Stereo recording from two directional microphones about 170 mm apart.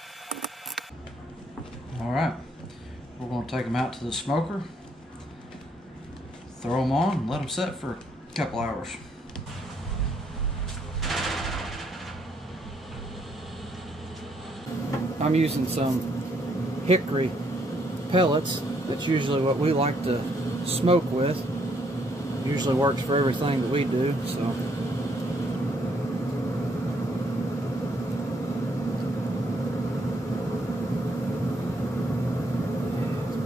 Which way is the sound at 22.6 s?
25° right (ahead or behind).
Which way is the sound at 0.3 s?
Centre (ahead or behind).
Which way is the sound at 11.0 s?
Centre (ahead or behind).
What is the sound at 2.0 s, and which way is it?
Speech, centre (ahead or behind).